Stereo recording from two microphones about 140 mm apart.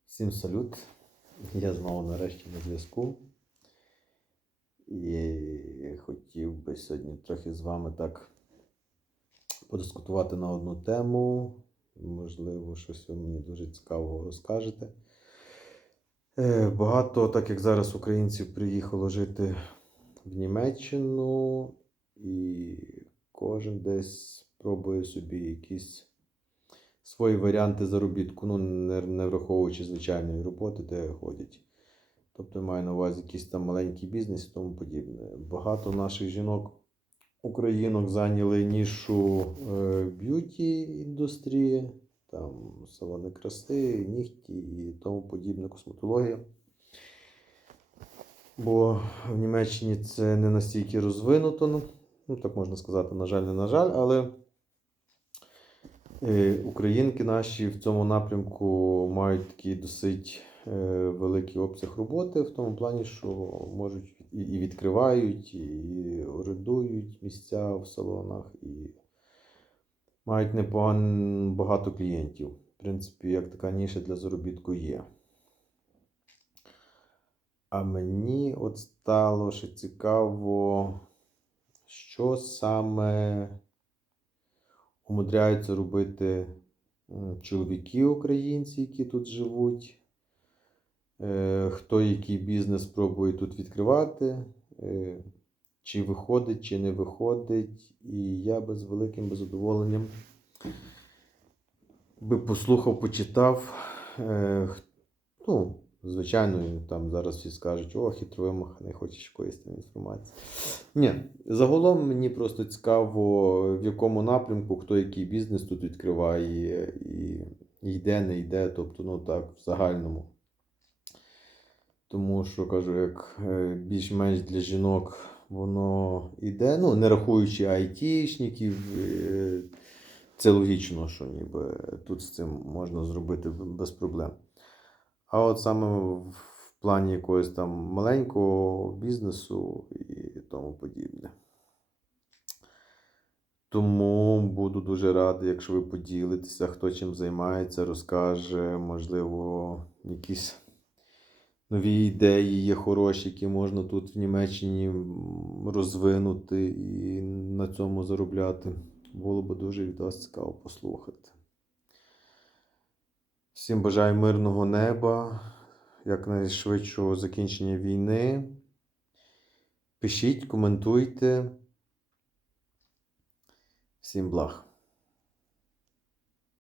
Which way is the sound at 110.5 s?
10° left (ahead or behind).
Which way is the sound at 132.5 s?
15° left (ahead or behind).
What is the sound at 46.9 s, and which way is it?
Snort, 5° left (ahead or behind).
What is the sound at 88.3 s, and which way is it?
Speech, 10° left (ahead or behind).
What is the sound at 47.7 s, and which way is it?
Walk, 65° right (ahead or behind).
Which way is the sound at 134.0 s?
15° left (ahead or behind).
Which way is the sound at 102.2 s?
10° left (ahead or behind).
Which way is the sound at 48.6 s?
10° left (ahead or behind).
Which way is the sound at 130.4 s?
15° left (ahead or behind).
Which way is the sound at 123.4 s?
25° left (ahead or behind).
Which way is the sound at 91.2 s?
10° left (ahead or behind).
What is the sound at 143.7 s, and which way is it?
Speech, 15° left (ahead or behind).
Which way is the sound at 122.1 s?
15° left (ahead or behind).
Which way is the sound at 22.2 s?
15° left (ahead or behind).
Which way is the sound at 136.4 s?
40° left (ahead or behind).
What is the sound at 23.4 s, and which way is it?
Speech, 10° left (ahead or behind).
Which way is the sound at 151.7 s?
10° left (ahead or behind).